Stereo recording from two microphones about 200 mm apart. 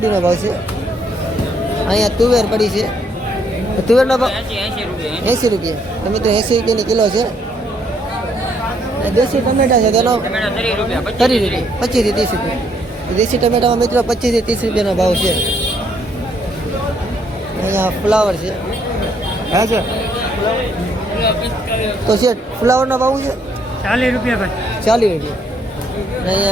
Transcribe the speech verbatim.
ભાવ છે અહીંયા તુવેર પડી છે તુવેરનો ભાવ એંસી રૂપિયા તમે તો એંસી રૂપિયાની કિલો છે દેશી ટમેટા છે તેનો ત્રીસ રૂપિયા પચીસ થી ત્રીસ રૂપિયા દેશી ટમેટામાં મિત્રો પચીસ થી ત્રીસ રૂપિયાનો ભાવ છે અહીંયા ફ્લાવર છે હા છે તો છે ફ્લાવરનો ભાવ છે ચાલીસ રૂપિયા ભાઈ ચાલીસ રૂપિયા અહીંયા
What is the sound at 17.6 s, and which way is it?
Speech, 10° right (ahead or behind).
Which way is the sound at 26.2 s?
5° right (ahead or behind).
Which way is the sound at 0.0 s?
10° right (ahead or behind).